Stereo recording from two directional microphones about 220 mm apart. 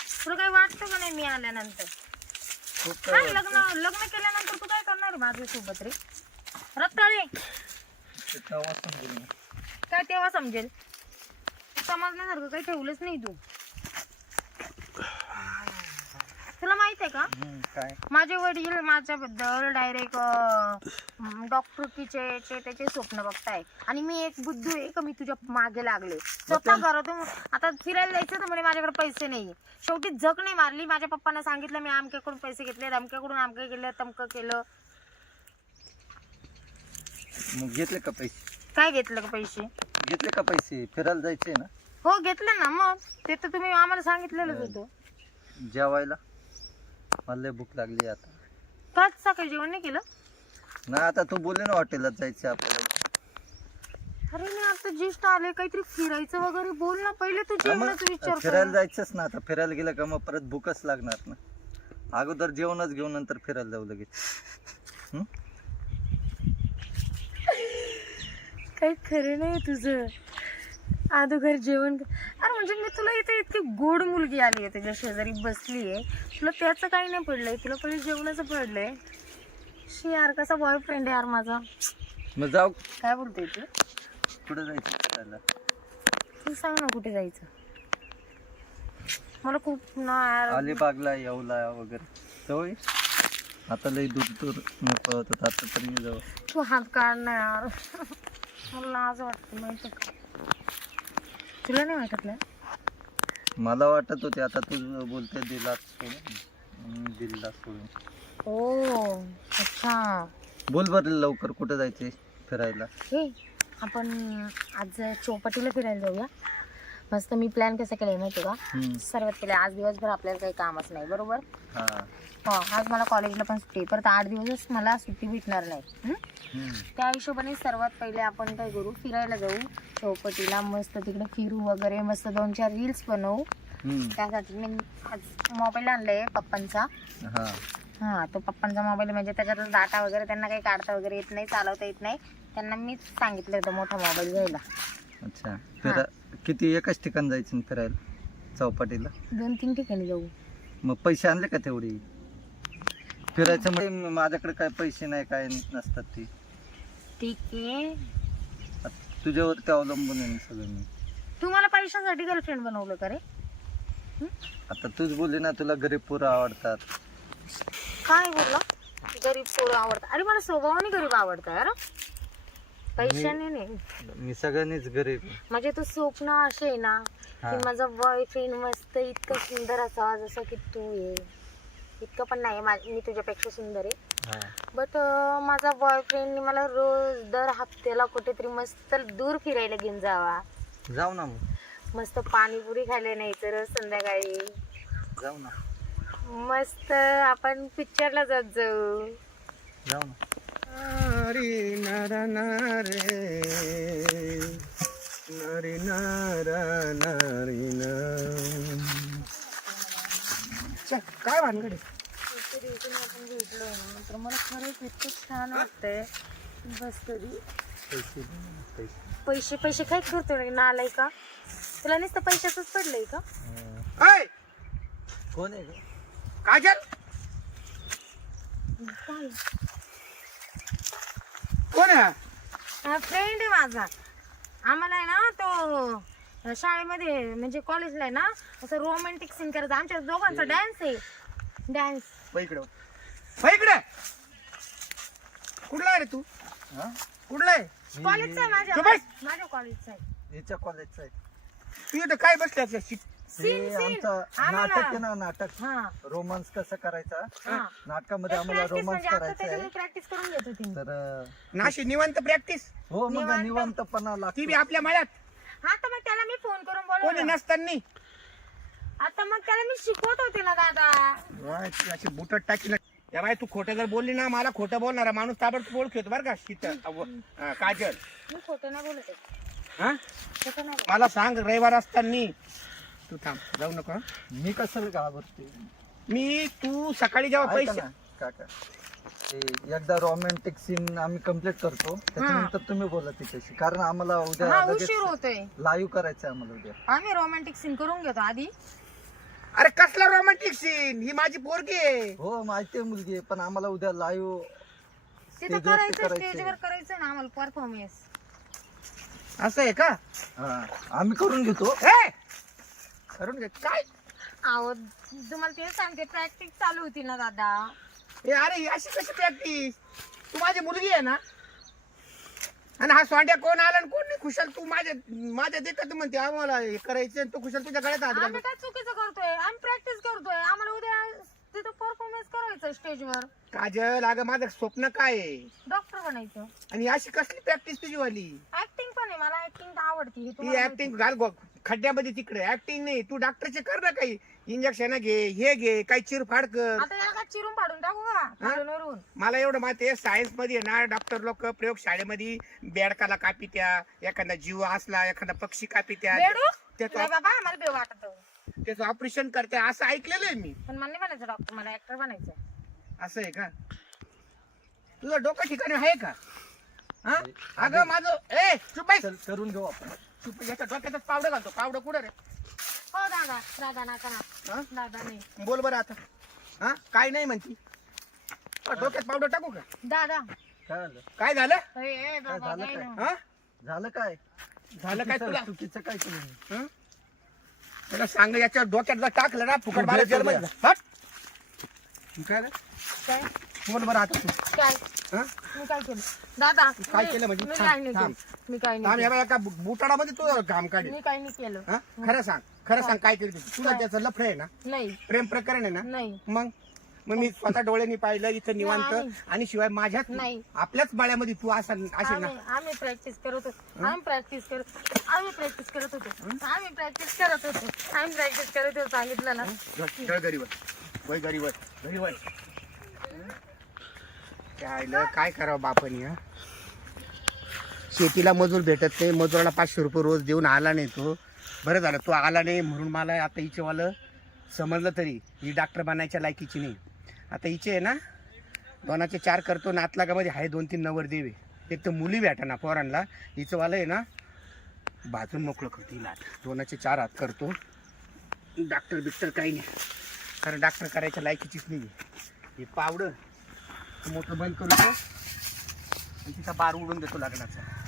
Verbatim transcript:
तुला काय वाटतं का नाही मी आल्यानंतर? लग्न लग्न केल्यानंतर तू काय करणार माझ्यासोबत रे रताळे? काय तेव्हा समजेल? समजण्यासारखं काही ठेवलंच नाही तू. तुला माहित आहे का काय माझे वडील माझ्याबद्दल डायरेक्ट डॉक्टरकीचे त्याचे स्वप्न बघताय आणि मी एक बुद्धू आहे का मी तुझ्या मागे लागले स्वतः करतो. आता फिरायला जायचं तर म्हणे माझ्याकडे पैसे नाही. शेवटी जग नाही मारली. माझ्या पप्पांना सांगितलं मी आमक्याकडून पैसे घेतले अमक्याकडून आमकं केलं तमकं केलं. मग घेतले का पैसे? काय घेतलं का पैसे? घेतले का पैसे? फिरायला जायचे ना? हो घेतले ना. मग ते तर तुम्ही आम्हाला सांगितलेलंच होतं. जेवायला मला भूक लागली आता. का सकाळी जेवण नाही केलं ना? आता तू बोलले ना हॉटेलात जायचं आपल्याला. अरे मी आता जिस्ट आले काहीतरी फिरायचं वगैरे बोल ना. पहिले तू जेवणाचा विचार. फिरायला जायचंच ना. आता फिरायला गेलं का मग परत भूकच लागणार ना. अगोदर जेवणच घेऊन नंतर फिरायला जाऊ लगेच. काही खरं नाही तुझं. अगोदर जेवण. अरे म्हणजे मी तुला इथे इतकी गोड मुलगी आली आहे तुझ्या शेजारी बसली आहे तुला त्याचं काही नाही पडलंय. तुला पहिले जेवणाचं पडलंय. शी यार कसा बॉयफ्रेंड आहे यार माझा. मग जाऊ. काय बोलतोय तू? कुठे जायचं? तू सांग ना कुठे जायचं. मला खूप ना अलिबागला येवला वगैरे जवळ. आता लई दूर दूर नको होत आता तरी जाऊ. तू हात काढ ना यार. मला लाज वाटतं माहिती का? तुला नाही वाटत ना? मला वाटत होते. आता तू बोलते दिला सोडून दिला सोडून. ओ अच्छा. बोल बरं लवकर कुठे जायचे फिरायला? हे आपण आज चौपाटीला फिरायला जाऊया. मस्त. मी प्लॅन कसा केलाय माहिती का? सर्वात पहिले आज दिवसभर आपल्याला काही कामच नाही बरोबर. हो आज मला कॉलेजला पण सुट्टी. परत आठ दिवसच मला सुट्टी भेटणार नाही. त्या हिशोबाने सर्वात पहिले आपण काय करू फिरायला जाऊ चौपाटीला. मस्त तिकडे फिरू वगैरे. मस्त दोन चार रील्स बनवू. त्यासाठी मी आज मोबाईल आणलाय पप्पांचा. हा तो पप्पांचा मोबाईल म्हणजे त्याच्यातच डाटा वगैरे त्यांना काही काढता वगैरे येत नाही चालवता येत नाही. त्यांना मीच सांगितलं होतं मोठा मोबाईल घ्यायला. अच्छा. फिरा किती एकाच ठिकाणी जायचं फिरायला चौपाटीला? दोन तीन ठिकाणी जाऊ. मग पैसे आणले का तेवढी फिरायचं? म्हणजे माझ्याकडे काय पैसे नाही काय नसतात ते. ठीक आहे तुझ्यावरती अवलंबून आहे सगळं. मी तू मला पैशासाठी गर्लफ्रेंड बनवलं का रे? आता तूच बोलली ना तुला गरीब पोरं आवडतात. काय बोलला? गरीब पोरं आवडतात? अरे मला स्वभावाने गरीब आवडतात यार पैशाने नाही. मी सगळ्यांनीच गरीब. म्हणजे तू स्वप्न असे आहे ना की माझा बॉयफ्रेंड मस्त इतका सुंदर असावा जसं की तू आहे. इतकं पण नाही मी तुझ्यापेक्षा सुंदर आहे. बट माझा बॉयफ्रेंड मला रोज दर हप्त्याला कुठेतरी मस्त दूर फिरायला घेऊन जावा. जाऊ ना. मग मस्त पाणीपुरी खायला न्यायचं रोज संध्याकाळी. जाऊ ना. मस्त आपण पिक्चरला जात जाऊ. जाऊ ना. नारी नारा नारे नारी नारा नारी ना. काय भानगड आपण भेटलो तर मला खरंच इतकं छान वाटतंय. बस कधी पैसे पैसे काय करतोय नालाय का? तुला नुसतं पैशाचंच पडलंय का? कोण आहे काजल? कोण आहे? फ्रेंड आहे माझा. आम्हाला आहे ना तो शाळेमध्ये म्हणजे कॉलेजला आहे ना असं रोमॅन्टिक सीन करायचं. आमच्या दोघांचा डान्स आहे. डान्स इकडे इकडे कुठला आहे रे तू? कुठला आहे? कॉलेजचा आहे माझ्या माझ्या कॉलेजचा आहे. याच्या कॉलेजचा आहे. तू इथं काय बसल्या? नाटक ना नाटक रोमांस कसं करायचा नाटकामध्ये आम्हाला रोमांस करायचा प्रॅक्टिस करून घेत होती. तर नाशी निवांत प्रॅक्टिस. हो मग निवांतपणा लागतो. ती आपल्या मळ्यात. हा तर मग त्याला मी फोन करून बोलवलं कोणी नसताना. आता मग त्याला मी शिकवत होते ना दादा. अशी बुटत टाकी या बाई तू खोटं जर बोलली ना मला खोटं बोलणारा माणूस ताबडतोब ओळखतो बरं का. शीतल काजल मी खोटं नाही बोलत. हा मला सांग रविवार असताना तू थांब जाऊ नका. मी कसं घाबरते? मी तू सकाळी जेव्हा पैसे काका एकदा रोमॅन्टिक सीन आम्ही कम्प्लीट करतो त्याच्यानंतर तुम्ही बोला तिच्याशी. कारण आम्हाला उद्या उशीर होतोय. लाईव्ह करायचं आम्हाला उद्या. आम्ही रोमॅन्टिक सीन करून घेतो आधी. अरे कसला रोमॅन्टिक सीन? ही माझी पोरगी आहे. हो माहिती आहे मुलगी आहे पण आम्हाला उद्या लाईव्ह करायचं स्टेजवर करायचं ना आम्हाला परफॉर्मन्स. असं आहे का? हा आम्ही करून घेतो. करून घे काय? अहो तुम्हाला ते सांगते प्रॅक्टिस चालू होती ना दादा. ए अरे अशी कशी प्रॅक्टिस? तू माझी मुलगी आहे ना. आणि हा सोंड्या कोण आला कोण नाही? खुशाल तू माझ्या माझ्या देखत म्हणते आम्हाला हे करायचं तो खुशाल तुझ्या गळ्यात हात घालतो. आम्ही काय चुकीचं करतोय? आम्ही प्रॅक्टिस करतोय. आम्हाला उद्या तिथं परफॉर्मन्स करायचं स्टेजवर. काजल अगं माझं स्वप्न काय आहे? डॉक्टर बनायचं. आणि अशी कसली प्रॅक्टिस तुझी वाली? ऍक्टिंग पण आहे मला. ऍक्टिंग आवडती. ती ऍक्टिंग घाल खड्ड्यामध्ये तिकडे. ऍक्टिंग नाही तू डॉक्टरचे कर ना. काही इंजेक्शन घे हे घे काही चिरफाड कर. आता याला चिरून फाडून टाकू का? मला एवढं माहिती आहे सायन्स मध्ये ना डॉक्टर लोक प्रयोगशाळेमध्ये बेडकाला कापी त्या एखादा जीव असला एखादा पक्षी कापी त्या त्याचं ऑपरेशन करते असं ऐकलेलं आहे मी. पण मला नाही बनायचं डॉक्टर. मला ऍक्टर बनायचं. असं आहे का? तुझं डोकं ठिकाणी आहे का? हा अगं माझं ए चुप करून घेऊ आपण. याच्या डोक्यातच पावडं घालतो. पावडं कुठं रे? हो दादा दादा नका ना दादा नाही. बोल बरं आता. हा काय नाही म्हणती? डोक्यात पावडर टाकू का? दादा काय झालं? काय झालं? झालं काय? झालं काय तुला? चुकीचं काय केलं? त्याला सांग याच्या डोक्यात जर टाकलं ना फुकट बारा जर्मन काय काय बोल बरं आता तू काय? मी काय केलं दादा? काय केलं म्हणजे? मी काय नाही केलं. मी काय नाही एका बुटाडामध्ये तू घाम काढली. मी काय नाही केलं. खरं सांग खरं सांग काय केलं तुला? त्याचं लफडं आहे ना? नाही. प्रेम प्रकरण आहे ना? नाही. मग मग मी स्वतः डोळ्यांनी पाहिलं इथं निवांत. आणि शिवाय माझ्याच नाही आपल्याच बाळ्यामध्ये तू असा असे ना. आम्ही प्रॅक्टिस करत होतो. आम्ही प्रॅक्टिस करत आम्ही प्रॅक्टिस करत होतो. आम्ही प्रॅक्टिस करत होतो. आम्ही प्रॅक्टिस करत होतो. सांगितलं ना. गरीवर गरीवर गरीवर काय करावं बापानी? शेतीला मजूर भेटत नाही. मजुराला पाचशे रुपये रोज देऊन आला नाही तो. बरं झालं तो आला नाही म्हणून मला आता हिचेवालं समजलं. तरी ही डॉक्टर बनायच्या लायकीची नाही. आता हिचे आहे ना दोनाचे चार करतो. नातलागामध्ये आहे दोन तीन नवर देवे. एक तर मुली भेटा ना पोरांना. हिचंवालं आहे ना भाजून मोकळं करतो हिला. दोनाचे चार हात करतो. डॉक्टर बिक्टर काही नाही. कारण डॉक्टर करायच्या लायकीचीच नाही. हे पावडं मोठं बंद करतो आणि तिचा बार उडून देतो लग्नाचा.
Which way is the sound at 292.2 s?
10° right (ahead or behind).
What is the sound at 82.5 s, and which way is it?
Speech, 5° left (ahead or behind).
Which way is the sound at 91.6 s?
Centre (ahead or behind).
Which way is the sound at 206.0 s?
5° left (ahead or behind).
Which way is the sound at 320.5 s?
10° left (ahead or behind).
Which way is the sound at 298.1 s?
10° right (ahead or behind).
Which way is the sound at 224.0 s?
10° right (ahead or behind).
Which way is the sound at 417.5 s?
10° right (ahead or behind).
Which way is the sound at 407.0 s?
10° right (ahead or behind).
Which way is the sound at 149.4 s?
10° left (ahead or behind).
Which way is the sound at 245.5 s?
5° right (ahead or behind).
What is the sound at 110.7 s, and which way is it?
Speech, 10° right (ahead or behind).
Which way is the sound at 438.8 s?
15° right (ahead or behind).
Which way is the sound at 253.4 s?
10° right (ahead or behind).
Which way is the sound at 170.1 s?
5° left (ahead or behind).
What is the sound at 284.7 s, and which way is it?
Speech, 10° left (ahead or behind).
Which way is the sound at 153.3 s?
15° right (ahead or behind).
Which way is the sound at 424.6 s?
5° right (ahead or behind).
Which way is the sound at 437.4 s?
10° right (ahead or behind).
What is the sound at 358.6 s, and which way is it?
Speech, 10° right (ahead or behind).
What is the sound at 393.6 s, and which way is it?
Speech, 5° right (ahead or behind).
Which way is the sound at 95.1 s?
40° right (ahead or behind).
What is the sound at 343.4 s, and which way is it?
Speech, 5° left (ahead or behind).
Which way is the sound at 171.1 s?
10° left (ahead or behind).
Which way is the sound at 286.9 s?
Centre (ahead or behind).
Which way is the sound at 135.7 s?
5° left (ahead or behind).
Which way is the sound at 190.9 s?
10° right (ahead or behind).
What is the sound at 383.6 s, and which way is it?
Speech, 10° right (ahead or behind).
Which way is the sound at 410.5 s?
15° right (ahead or behind).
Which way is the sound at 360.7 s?
10° left (ahead or behind).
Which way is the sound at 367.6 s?
5° left (ahead or behind).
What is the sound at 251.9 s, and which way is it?
Speech, 5° left (ahead or behind).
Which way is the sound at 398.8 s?
15° right (ahead or behind).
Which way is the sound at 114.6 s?
Centre (ahead or behind).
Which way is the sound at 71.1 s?
10° left (ahead or behind).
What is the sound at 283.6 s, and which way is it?
Speech, 5° left (ahead or behind).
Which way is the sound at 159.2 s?
10° right (ahead or behind).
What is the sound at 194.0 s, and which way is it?
Speech, centre (ahead or behind).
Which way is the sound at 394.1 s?
20° left (ahead or behind).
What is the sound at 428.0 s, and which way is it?
Speech, 15° right (ahead or behind).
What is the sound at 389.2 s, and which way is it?
Speech, centre (ahead or behind).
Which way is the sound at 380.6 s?
10° right (ahead or behind).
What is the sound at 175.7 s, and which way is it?
Speech, 10° left (ahead or behind).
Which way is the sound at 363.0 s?
5° left (ahead or behind).